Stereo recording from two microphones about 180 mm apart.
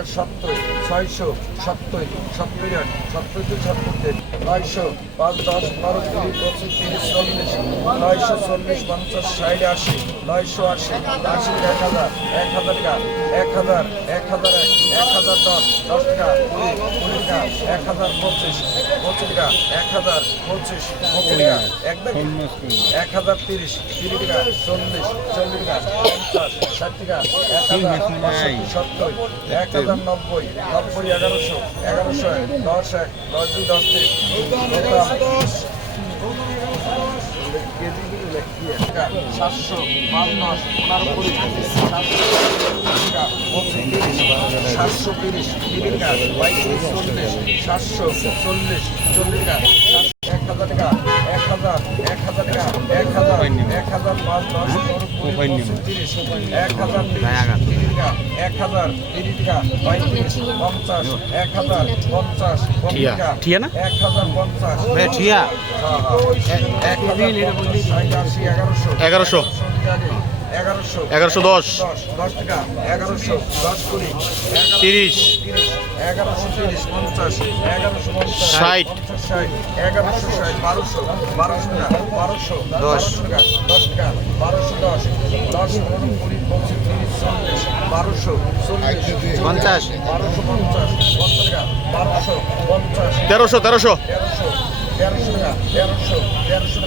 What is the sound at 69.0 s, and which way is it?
Speech, 5° right (ahead or behind).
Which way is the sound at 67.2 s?
20° left (ahead or behind).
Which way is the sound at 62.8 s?
Centre (ahead or behind).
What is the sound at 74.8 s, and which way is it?
Speech, centre (ahead or behind).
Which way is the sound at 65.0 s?
35° right (ahead or behind).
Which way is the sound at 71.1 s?
5° right (ahead or behind).